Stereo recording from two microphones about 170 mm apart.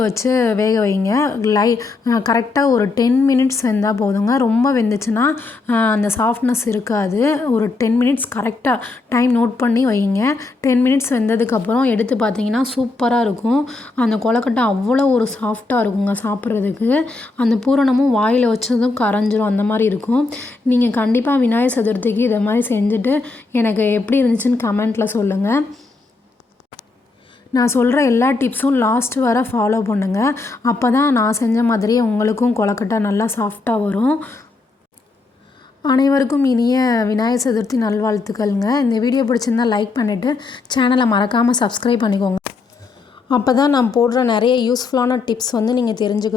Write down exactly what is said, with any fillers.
வச்சு வேக வைங்க. லை கரெக்டாக ஒரு டென் மினிட்ஸ் வெந்தால் போதுங்க. ரொம்ப வெந்துச்சுன்னா அந்த சாஃப்ட்னஸ் இருக்காது. ஒரு டென் மினிட்ஸ் கரெக்டாக டைம் நோட் பண்ணி வைங்க. டென் மினிட்ஸ் வெந்ததுக்கப்புறம் எடுத்து பார்த்தீங்கன்னா சூப்பராக இருக்கும். அந்த கொழுக்கட்டை அவ்வளோ ஒரு சாஃப்டாக இருக்குங்க சாப்பிட்றதுக்கு. அந்த பூரணமும் வாயில் வச்சதும் கரைஞ்சிரும், அந்த மாதிரி இருக்கும். நீங்கள் கண்டிப்பாக விநாயகர் சதுர்த்திக்கு இதை மாதிரி செஞ்சுட்டு எனக்கு எப்படி இருந்துச்சுன்னு கமெண்ட்டில் சொல்லுங்கள். நான் சொல்கிற எல்லா டிப்ஸும் லாஸ்ட் வர ஃபாலோ பண்ணுங்கள். அப்போ தான் நான் செஞ்ச மாதிரியே உங்களுக்கும் கொழுக்கட்டை நல்லா சாஃப்டாக வரும். அனைவருக்கும் இனிய விநாயகர் சதுர்த்தி நல்வாழ்த்துக்கள்ங்க. இந்த வீடியோ பிடிச்சிருந்தால் லைக் பண்ணிவிட்டு சேனலை மறக்காமல் சப்ஸ்கிரைப் பண்ணிக்கோங்க. அப்போ தான் நான் போடுற நிறைய யூஸ்ஃபுல்லான டிப்ஸ் வந்து நீங்கள் தெரிஞ்சுக்க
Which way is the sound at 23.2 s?
10° left (ahead or behind).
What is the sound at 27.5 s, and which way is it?
A woman's voice, 15° left (ahead or behind).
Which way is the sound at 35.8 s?
25° left (ahead or behind).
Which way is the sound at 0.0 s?
15° left (ahead or behind).